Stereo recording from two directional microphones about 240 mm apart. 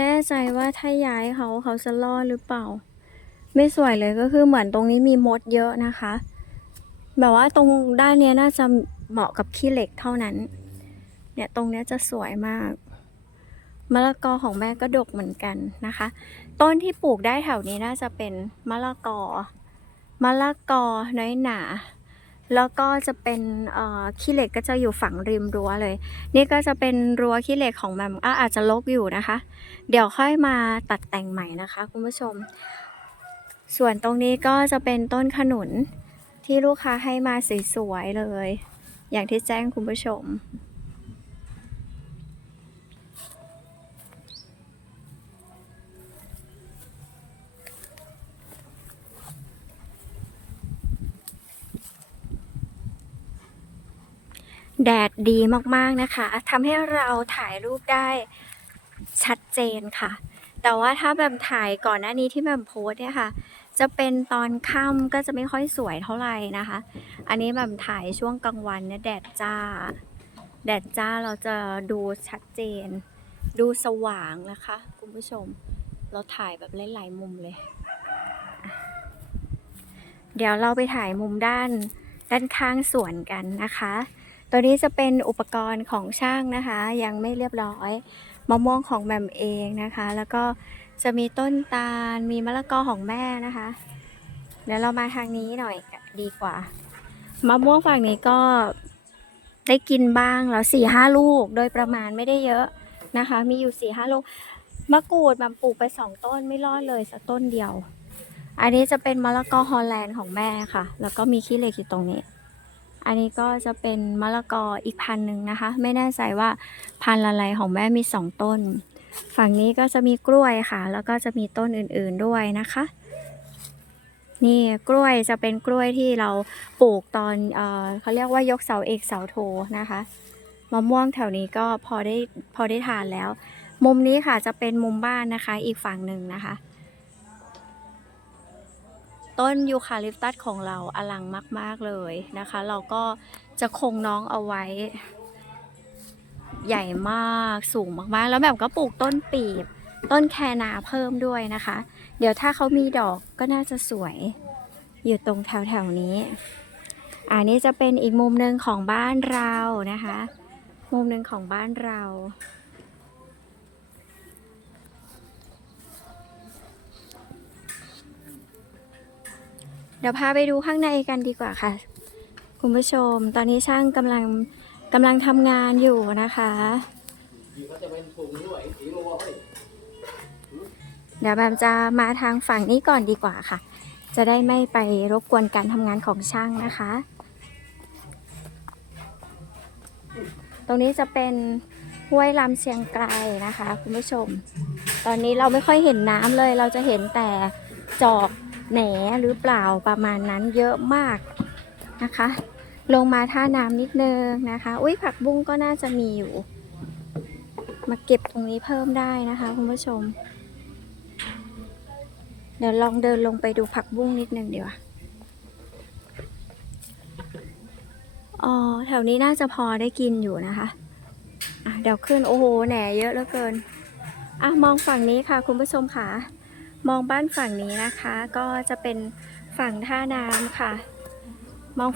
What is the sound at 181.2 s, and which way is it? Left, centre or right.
A woman's voice, centre.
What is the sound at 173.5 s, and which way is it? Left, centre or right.
A woman's voice, left.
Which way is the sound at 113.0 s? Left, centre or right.
Centre.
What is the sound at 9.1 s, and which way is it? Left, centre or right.
A woman's voice, centre.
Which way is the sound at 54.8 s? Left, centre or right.
Centre.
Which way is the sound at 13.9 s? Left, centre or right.
Centre.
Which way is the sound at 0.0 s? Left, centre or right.
Centre.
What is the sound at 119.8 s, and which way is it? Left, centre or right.
Speech, left.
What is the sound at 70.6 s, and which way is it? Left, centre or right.
A woman's voice, centre.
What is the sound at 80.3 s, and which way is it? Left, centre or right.
A woman's voice, centre.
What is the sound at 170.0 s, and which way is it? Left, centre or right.
A woman's voice, centre.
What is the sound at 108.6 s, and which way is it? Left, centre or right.
A woman's voice, centre.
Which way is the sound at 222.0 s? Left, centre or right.
Left.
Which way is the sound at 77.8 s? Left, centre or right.
Left.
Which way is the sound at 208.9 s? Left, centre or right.
Centre.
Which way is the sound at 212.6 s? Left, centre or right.
Centre.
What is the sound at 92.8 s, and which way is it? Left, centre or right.
A woman's voice, centre.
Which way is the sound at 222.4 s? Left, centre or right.
Centre.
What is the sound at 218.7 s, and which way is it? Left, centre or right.
Speech, left.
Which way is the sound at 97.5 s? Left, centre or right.
Left.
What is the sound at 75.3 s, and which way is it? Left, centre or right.
Speech, right.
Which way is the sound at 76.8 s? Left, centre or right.
Centre.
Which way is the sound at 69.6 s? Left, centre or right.
Centre.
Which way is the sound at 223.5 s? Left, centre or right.
Left.